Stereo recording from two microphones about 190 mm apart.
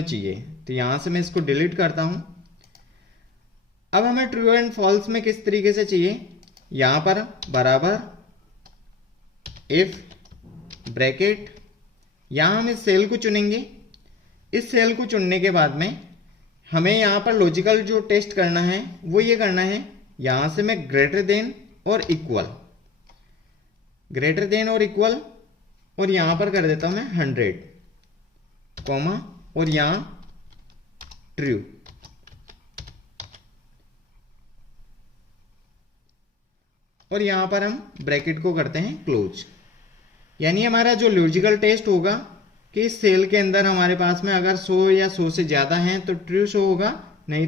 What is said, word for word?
चाहिए, तो यहाँ से मैं इसको डिलीट करता हूँ। अब हमें ट्रू एंड फॉल्स में किस तरीके से चाहिए, यहाँ पर बराबर इफ ब्रैकेट, यहाँ हम इस सेल को चुनेंगे। इस सेल को चुनने के बाद में हमें यहाँ पर लॉजिकल जो टेस्ट करना है वो ये करना है, यहाँ से मैं ग्रेटर देन और इक्वल, ग्रेटर देन और इक्वल, और यहाँ पर कर देता हूँ मैं हंड्रेड कॉमा, और यहाँ ट्रू। और यहाँ पर हम ब्रैकेट को करते हैं क्लोज। यानी हमारा जो लॉजिकल टेस्ट होगा कि इस सेल के अंदर हमारे पास में अगर सौ या सौ से ज़्यादा हैं तो ट्रू शो होगा, नहीं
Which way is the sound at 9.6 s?
65° right (ahead or behind).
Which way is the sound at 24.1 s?
65° right (ahead or behind).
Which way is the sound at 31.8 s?
45° right (ahead or behind).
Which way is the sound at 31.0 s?
60° right (ahead or behind).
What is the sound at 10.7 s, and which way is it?
A man's voice, 55° right (ahead or behind).